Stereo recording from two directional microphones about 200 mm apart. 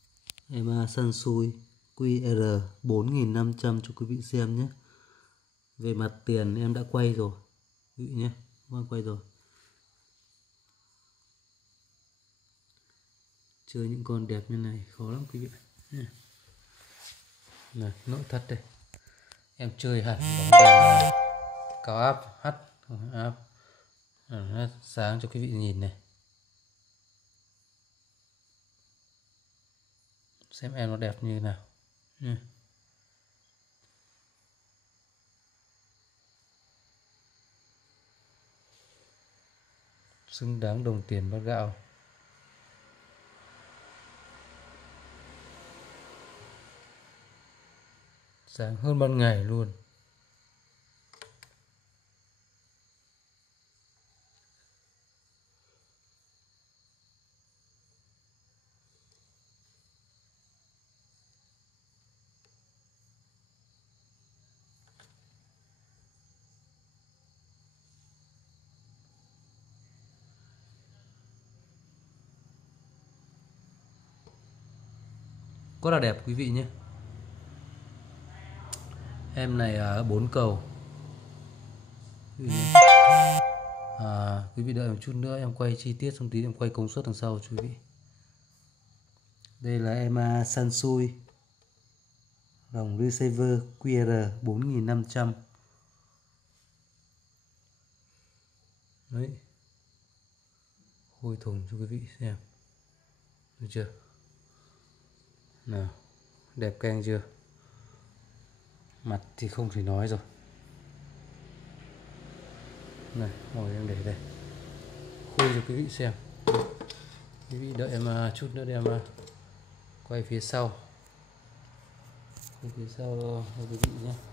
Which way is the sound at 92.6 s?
5° left (ahead or behind).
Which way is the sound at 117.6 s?
20° left (ahead or behind).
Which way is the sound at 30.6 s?
15° left (ahead or behind).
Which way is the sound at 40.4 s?
15° left (ahead or behind).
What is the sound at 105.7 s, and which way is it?
Speech, 15° left (ahead or behind).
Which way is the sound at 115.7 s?
20° left (ahead or behind).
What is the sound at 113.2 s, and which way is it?
Speech, 10° left (ahead or behind).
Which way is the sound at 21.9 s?
20° left (ahead or behind).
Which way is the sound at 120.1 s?
10° left (ahead or behind).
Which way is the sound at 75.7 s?
Centre (ahead or behind).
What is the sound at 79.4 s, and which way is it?
Speech, centre (ahead or behind).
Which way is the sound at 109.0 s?
15° left (ahead or behind).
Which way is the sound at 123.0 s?
25° right (ahead or behind).